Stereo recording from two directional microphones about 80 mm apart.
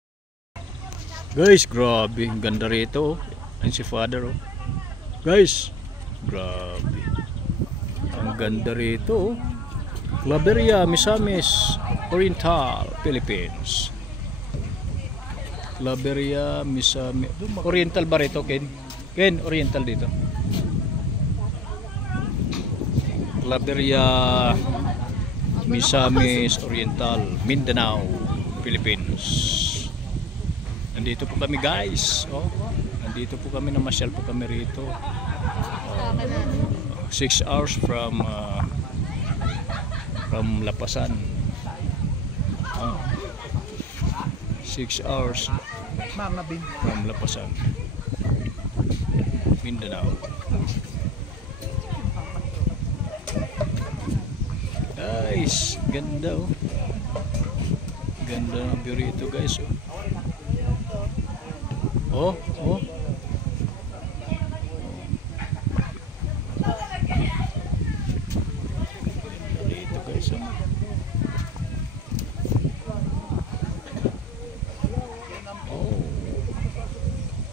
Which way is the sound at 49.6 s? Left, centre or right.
Centre.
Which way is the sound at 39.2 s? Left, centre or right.
Centre.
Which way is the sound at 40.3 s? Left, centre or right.
Centre.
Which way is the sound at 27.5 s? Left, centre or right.
Centre.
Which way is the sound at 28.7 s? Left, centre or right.
Centre.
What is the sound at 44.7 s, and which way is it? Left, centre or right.
Speech, centre.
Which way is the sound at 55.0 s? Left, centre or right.
Centre.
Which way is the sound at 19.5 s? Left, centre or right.
Centre.